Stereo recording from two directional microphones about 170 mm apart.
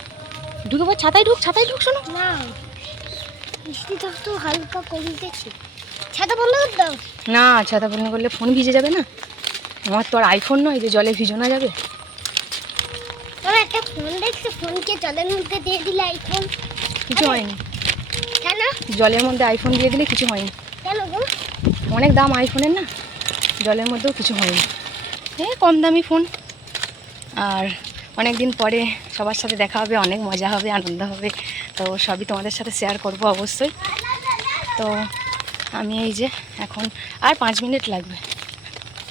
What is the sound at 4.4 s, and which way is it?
Speech, 15° right (ahead or behind).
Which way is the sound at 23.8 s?
40° right (ahead or behind).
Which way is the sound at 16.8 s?
35° right (ahead or behind).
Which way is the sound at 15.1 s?
15° left (ahead or behind).